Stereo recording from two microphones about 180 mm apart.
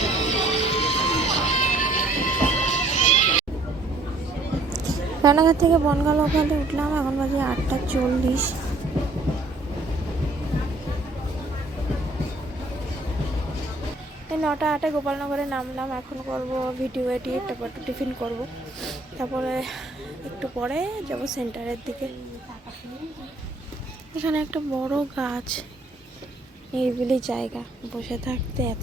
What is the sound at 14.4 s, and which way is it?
A woman's voice, centre (ahead or behind).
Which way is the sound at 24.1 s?
10° right (ahead or behind).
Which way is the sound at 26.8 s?
Centre (ahead or behind).